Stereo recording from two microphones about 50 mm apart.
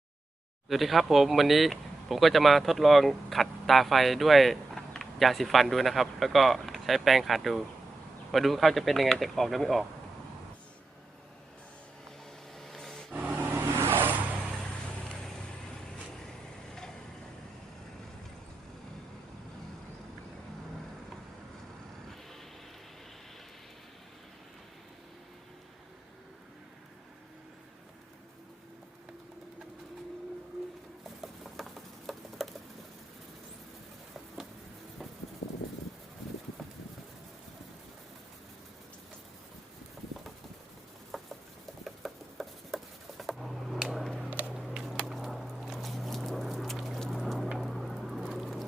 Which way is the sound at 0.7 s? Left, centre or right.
Centre.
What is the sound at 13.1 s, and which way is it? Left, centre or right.
Vehicle, right.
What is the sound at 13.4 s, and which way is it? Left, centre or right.
Vehicle, right.